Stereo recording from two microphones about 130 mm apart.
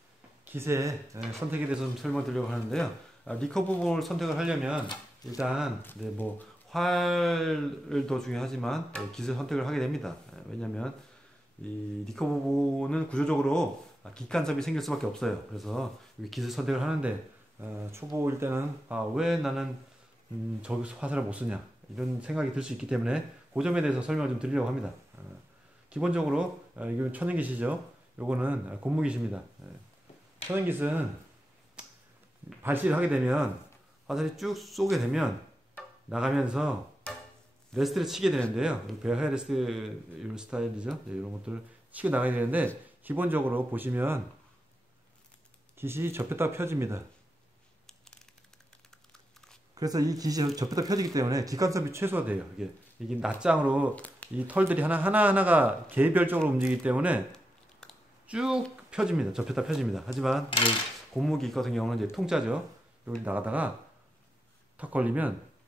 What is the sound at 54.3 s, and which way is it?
Speech, 10° right (ahead or behind).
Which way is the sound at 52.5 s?
5° right (ahead or behind).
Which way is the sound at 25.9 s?
10° right (ahead or behind).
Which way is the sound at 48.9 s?
5° left (ahead or behind).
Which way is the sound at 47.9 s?
5° left (ahead or behind).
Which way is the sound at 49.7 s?
30° right (ahead or behind).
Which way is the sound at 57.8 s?
5° left (ahead or behind).